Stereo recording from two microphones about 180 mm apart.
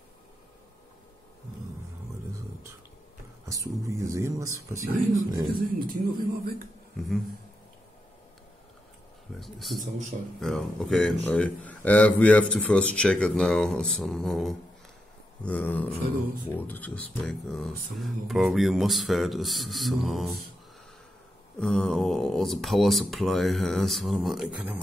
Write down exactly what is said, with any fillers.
Was ist das? Hast du irgendwie gesehen, was passiert ist? Nein, ich habe nicht gesehen. Das ging auf einmal weg. Mhm. Ist es ausschalten. Yeah, okay. I, uh, we have to first check it now somehow. Uh, what it is back. Uh, probably a MOSFET is somehow. Uh, or, or the power supply has. Warte mal, ich kann ja mal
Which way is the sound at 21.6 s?
5° left (ahead or behind).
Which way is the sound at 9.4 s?
Centre (ahead or behind).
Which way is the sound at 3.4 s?
15° right (ahead or behind).